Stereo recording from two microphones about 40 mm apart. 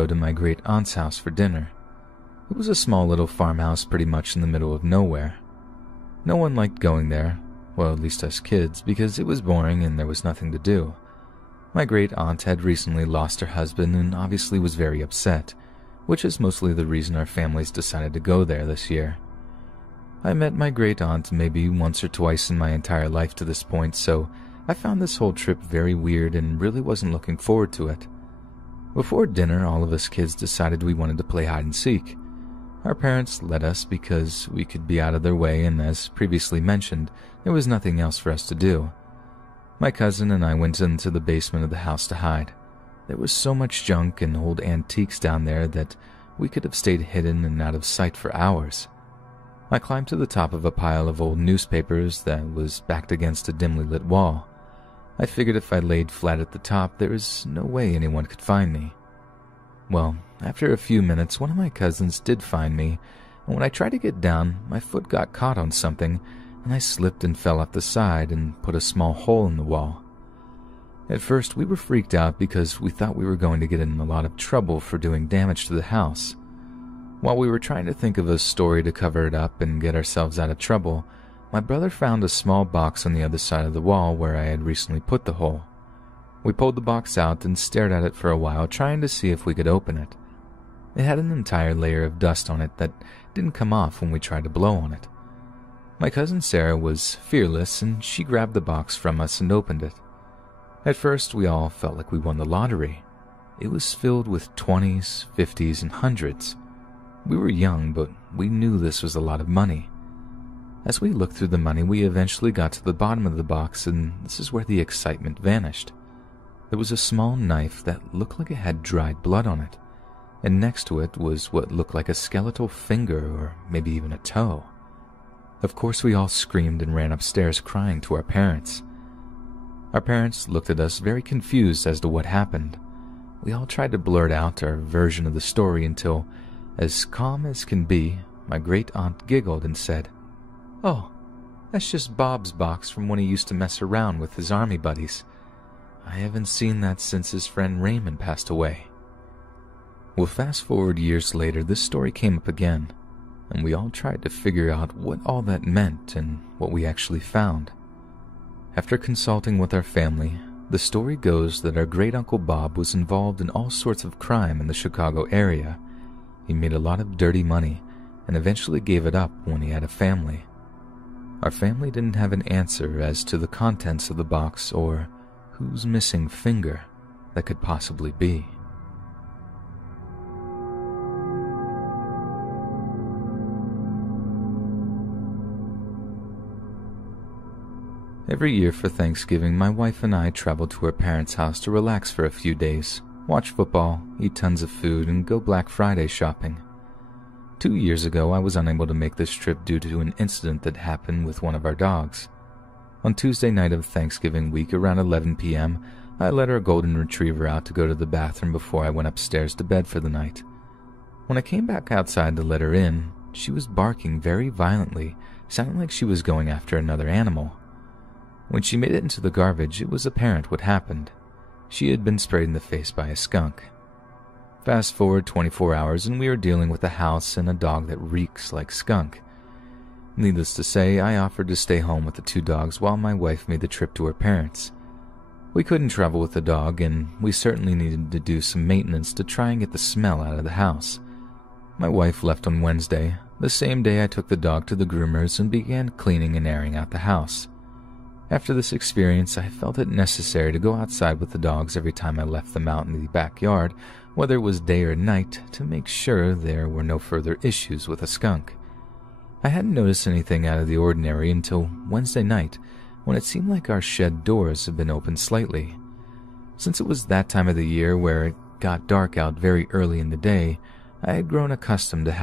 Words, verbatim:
to my great aunt's house for dinner. It was a small little farmhouse pretty much in the middle of nowhere. No one liked going there, well, at least us kids, because it was boring and there was nothing to do. My great aunt had recently lost her husband and obviously was very upset, which is mostly the reason our families decided to go there this year. I met my great aunt maybe once or twice in my entire life to this point, so I found this whole trip very weird and really wasn't looking forward to it. Before dinner, all of us kids decided we wanted to play hide and seek. Our parents let us because we could be out of their way, and as previously mentioned, there was nothing else for us to do. My cousin and I went into the basement of the house to hide. There was so much junk and old antiques down there that we could have stayed hidden and out of sight for hours. I climbed to the top of a pile of old newspapers that was backed against a dimly lit wall. I figured if I laid flat at the top, there was no way anyone could find me. Well, after a few minutes, one of my cousins did find me, and when I tried to get down, my foot got caught on something, and I slipped and fell off the side and put a small hole in the wall. At first, we were freaked out because we thought we were going to get in a lot of trouble for doing damage to the house. While we were trying to think of a story to cover it up and get ourselves out of trouble, my brother found a small box on the other side of the wall where I had recently put the hole. We pulled the box out and stared at it for a while, trying to see if we could open it. It had an entire layer of dust on it that didn't come off when we tried to blow on it. My cousin Sarah was fearless, and she grabbed the box from us and opened it. At first, we all felt like we won the lottery. It was filled with twenties, fifties, and hundreds. We were young, but we knew this was a lot of money. As we looked through the money, we eventually got to the bottom of the box, and this is where the excitement vanished. There was a small knife that looked like it had dried blood on it, and next to it was what looked like a skeletal finger or maybe even a toe. Of course, we all screamed and ran upstairs crying to our parents. Our parents looked at us very confused as to what happened. We all tried to blurt out our version of the story until, as calm as can be, my great aunt giggled and said, "Oh, that's just Bob's box from when he used to mess around with his army buddies. I haven't seen that since his friend Raymond passed away." Well, fast forward years later, this story came up again, and we all tried to figure out what all that meant and what we actually found. After consulting with our family, the story goes that our great-uncle Bob was involved in all sorts of crime in the Chicago area. He made a lot of dirty money and eventually gave it up when he had a family. Our family didn't have an answer as to the contents of the box or whose missing finger that could possibly be. Every year for Thanksgiving, my wife and I travel to her parents' house to relax for a few days, watch football, eat tons of food, and go Black Friday shopping. Two years ago, I was unable to make this trip due to an incident that happened with one of our dogs. On Tuesday night of Thanksgiving week around eleven p m, I let our golden retriever out to go to the bathroom before I went upstairs to bed for the night. When I came back outside to let her in, she was barking very violently, sounding like she was going after another animal. When she made it into the garbage, it was apparent what happened. She had been sprayed in the face by a skunk. Fast forward twenty-four hours and we are dealing with a house and a dog that reeks like skunk. Needless to say, I offered to stay home with the two dogs while my wife made the trip to her parents. We couldn't travel with the dog, and we certainly needed to do some maintenance to try and get the smell out of the house. My wife left on Wednesday, the same day I took the dog to the groomers and began cleaning and airing out the house. After this experience, I felt it necessary to go outside with the dogs every time I left them out in the backyard, whether it was day or night, to make sure there were no further issues with a skunk. I hadn't noticed anything out of the ordinary until Wednesday night, when it seemed like our shed doors had been opened slightly. Since it was that time of the year where it got dark out very early in the day, I had grown accustomed to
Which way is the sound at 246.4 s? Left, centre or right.
Centre.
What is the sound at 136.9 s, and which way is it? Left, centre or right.
Speech, centre.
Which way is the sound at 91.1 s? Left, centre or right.
Centre.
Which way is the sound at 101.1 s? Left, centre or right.
Centre.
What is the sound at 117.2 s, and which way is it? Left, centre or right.
Speech, left.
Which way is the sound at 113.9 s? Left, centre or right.
Left.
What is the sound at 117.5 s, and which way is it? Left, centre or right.
Speech, centre.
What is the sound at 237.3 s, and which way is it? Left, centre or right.
Speech, centre.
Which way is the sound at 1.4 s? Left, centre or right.
Left.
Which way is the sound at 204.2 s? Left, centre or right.
Centre.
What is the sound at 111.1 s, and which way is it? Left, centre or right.
Speech, centre.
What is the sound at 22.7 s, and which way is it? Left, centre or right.
Speech, centre.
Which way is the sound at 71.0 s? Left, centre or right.
Centre.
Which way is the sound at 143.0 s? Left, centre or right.
Left.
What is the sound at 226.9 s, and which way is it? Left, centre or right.
Speech, centre.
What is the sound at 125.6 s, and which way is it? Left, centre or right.
Speech, centre.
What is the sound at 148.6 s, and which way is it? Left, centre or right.
Speech, centre.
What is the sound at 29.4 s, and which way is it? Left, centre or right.
Speech, left.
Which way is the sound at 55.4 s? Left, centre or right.
Centre.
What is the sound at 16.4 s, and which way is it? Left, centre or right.
Speech, centre.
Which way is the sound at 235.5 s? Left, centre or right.
Centre.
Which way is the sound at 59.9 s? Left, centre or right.
Centre.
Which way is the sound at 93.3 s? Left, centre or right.
Left.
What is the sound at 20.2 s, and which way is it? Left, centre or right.
Speech, centre.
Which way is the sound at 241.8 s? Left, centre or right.
Centre.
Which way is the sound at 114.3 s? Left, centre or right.
Centre.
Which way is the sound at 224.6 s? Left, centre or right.
Centre.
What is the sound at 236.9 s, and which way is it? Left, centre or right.
Speech, left.